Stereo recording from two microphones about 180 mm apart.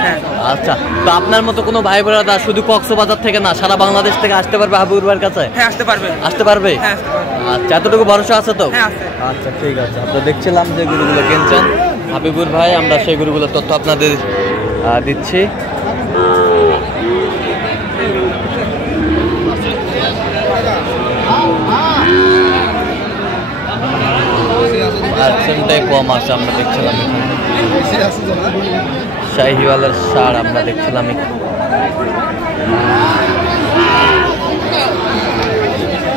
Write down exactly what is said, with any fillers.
আচ্ছা, তো আপনার মতো কোনো ভাই বোনেরা শুধু কক্সবাজার থেকে না সারা বাংলাদেশ থেকে আসতে পারবে হাবিবুর ভাইয়ের কাছে? হ্যাঁ আসতে পারবে। আসতে পারবে? হ্যাঁ আসতে পারবে। আচ্ছা, এতটুকু ভরসা আছে তো? হ্যাঁ আছে। আচ্ছা ঠিক আছে, আপনারা দেখছিলাম যে গরুগুলো কিনছেন হাবিবুর ভাই, আমরা সেই গরুগুলোর তথ্য আপনাদের দিচ্ছি। পার্সেন্টটাই কম আছে আমরা দেখছিলাম, শাহিওয়ালের সার আমরা দেখছিলাম।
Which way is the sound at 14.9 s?
10° left (ahead or behind).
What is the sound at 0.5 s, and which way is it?
A man's voice, 10° left (ahead or behind).